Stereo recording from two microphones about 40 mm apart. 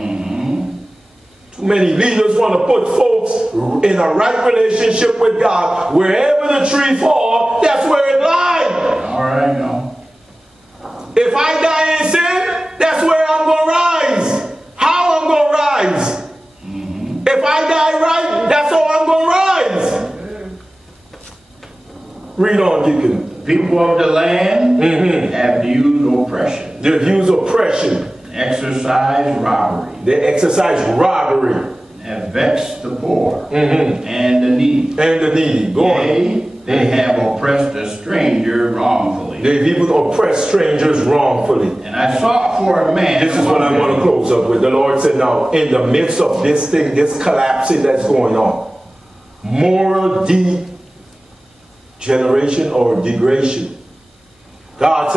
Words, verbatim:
Mm-hmm. Too many leaders want to put folks in a right relationship with God. Wherever the tree falls, that's where it lies. All right, now. If I die in sin, that's where I'm going to rise. How I'm going to rise. Mm-hmm. If I die right, that's how I'm going to rise. Read on, Deacon. People of the land mm-hmm. have used oppression. They've used oppression. Exercise robbery. They exercise robbery. Have vexed the poor mm-hmm. and the needy. And the needy. Go Yea, on. They mm-hmm. have oppressed a stranger wrongfully. They've even oppressed strangers wrongfully. And I sought for a man. This is what I want to close up with. The Lord said, now, in the midst of this thing, this collapsing that's going on, moral degeneration or degradation, God said,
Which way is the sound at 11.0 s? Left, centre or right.
Centre.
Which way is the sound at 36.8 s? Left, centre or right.
Centre.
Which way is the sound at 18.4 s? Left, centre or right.
Centre.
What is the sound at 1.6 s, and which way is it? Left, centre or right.
A man's voice, centre.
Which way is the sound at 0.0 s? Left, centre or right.
Centre.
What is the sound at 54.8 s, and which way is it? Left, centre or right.
Speech, centre.